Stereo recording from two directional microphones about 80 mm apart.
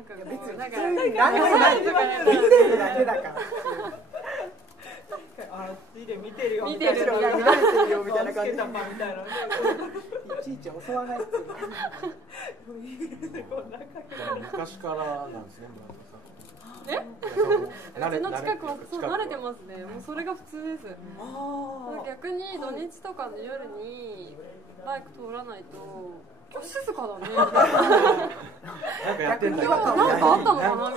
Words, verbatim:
別になんか何で見てるだけだからあっちで見てるよ見てるよ見られてるよみたいな感じでいちいち襲わないっていう昔からなんですね。え？うちの近くはそう慣れてますね。もうそれが普通です。逆に土日とかの夜にバイク通らないと静かだね。なんかやってんだよ。なんかあったのかな。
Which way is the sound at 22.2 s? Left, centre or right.
Right.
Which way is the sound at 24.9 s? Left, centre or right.
Right.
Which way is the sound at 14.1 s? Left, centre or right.
Right.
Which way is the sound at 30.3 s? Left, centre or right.
Right.